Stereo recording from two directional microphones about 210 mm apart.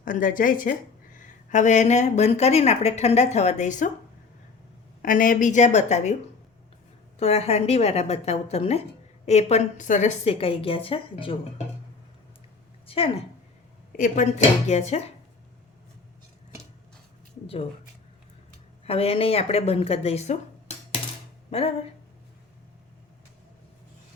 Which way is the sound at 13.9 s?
40° left (ahead or behind).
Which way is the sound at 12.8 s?
25° left (ahead or behind).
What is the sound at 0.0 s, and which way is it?
Speech, 40° left (ahead or behind).